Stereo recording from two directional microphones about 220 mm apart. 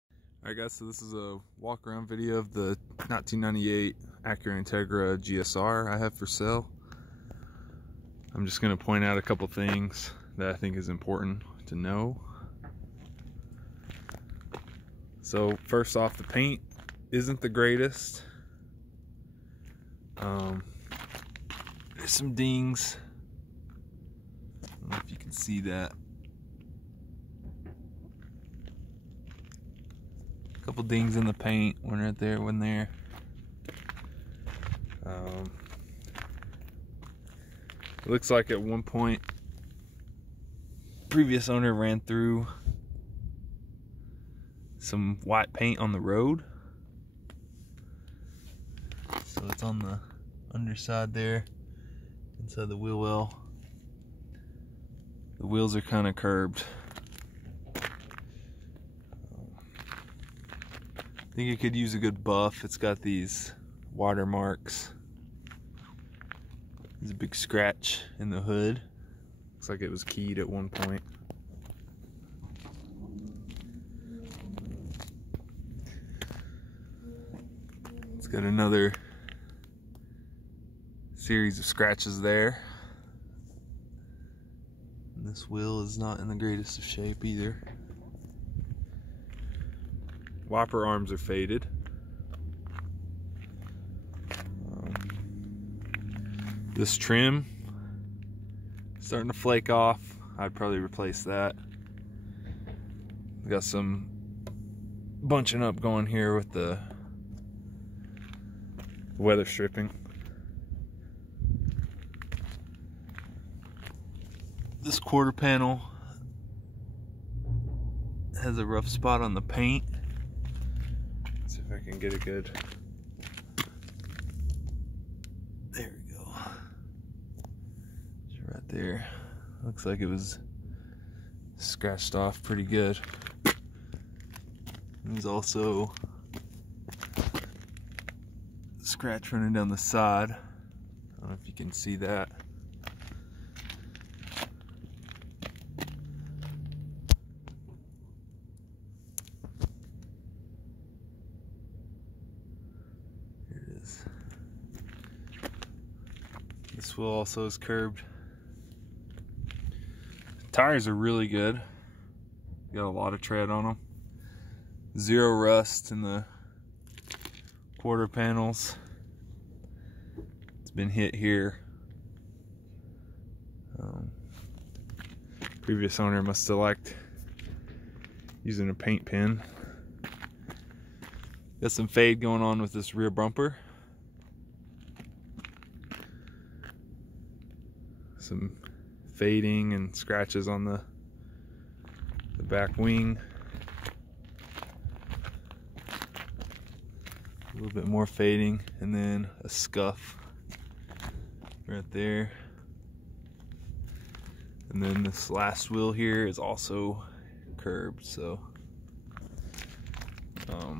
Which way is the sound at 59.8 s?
5° right (ahead or behind).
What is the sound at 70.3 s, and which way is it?
Speech, 10° left (ahead or behind).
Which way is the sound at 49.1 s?
20° right (ahead or behind).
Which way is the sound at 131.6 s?
20° left (ahead or behind).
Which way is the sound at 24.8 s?
5° left (ahead or behind).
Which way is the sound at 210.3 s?
Centre (ahead or behind).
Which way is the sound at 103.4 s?
5° left (ahead or behind).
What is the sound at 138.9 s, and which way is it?
Speech, 5° left (ahead or behind).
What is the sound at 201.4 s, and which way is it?
Speech, 5° left (ahead or behind).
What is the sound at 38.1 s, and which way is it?
Speech, 5° left (ahead or behind).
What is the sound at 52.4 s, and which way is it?
Speech, 5° left (ahead or behind).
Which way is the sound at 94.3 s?
10° left (ahead or behind).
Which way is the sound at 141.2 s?
20° left (ahead or behind).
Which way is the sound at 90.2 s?
5° left (ahead or behind).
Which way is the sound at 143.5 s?
5° right (ahead or behind).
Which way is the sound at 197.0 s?
Centre (ahead or behind).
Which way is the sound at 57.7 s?
Centre (ahead or behind).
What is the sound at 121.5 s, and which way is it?
Speech, 5° left (ahead or behind).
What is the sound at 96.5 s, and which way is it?
Speech, 5° left (ahead or behind).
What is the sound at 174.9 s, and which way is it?
Speech, 5° left (ahead or behind).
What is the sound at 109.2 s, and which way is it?
Speech, 10° left (ahead or behind).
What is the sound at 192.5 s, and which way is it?
Speech, 5° left (ahead or behind).